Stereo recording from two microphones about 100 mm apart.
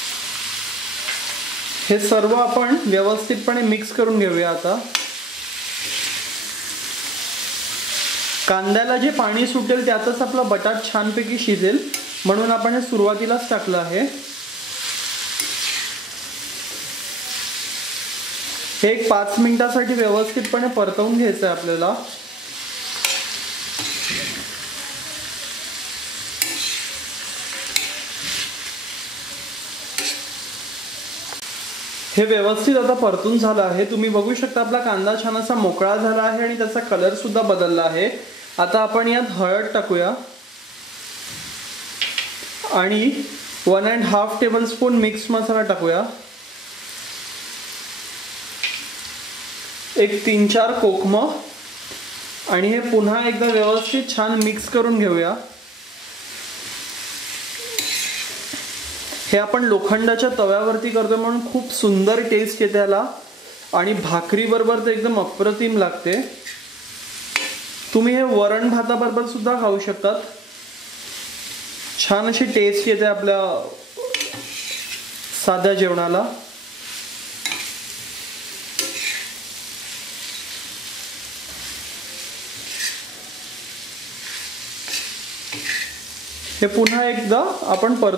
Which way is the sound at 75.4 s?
45° right (ahead or behind).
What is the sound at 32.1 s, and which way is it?
Speech, 50° right (ahead or behind).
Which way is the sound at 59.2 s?
45° right (ahead or behind).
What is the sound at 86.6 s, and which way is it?
Speech, 45° right (ahead or behind).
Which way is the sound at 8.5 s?
45° right (ahead or behind).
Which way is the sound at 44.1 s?
45° right (ahead or behind).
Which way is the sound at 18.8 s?
45° right (ahead or behind).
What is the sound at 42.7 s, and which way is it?
Speech, 45° right (ahead or behind).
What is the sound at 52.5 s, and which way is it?
Speech, 50° right (ahead or behind).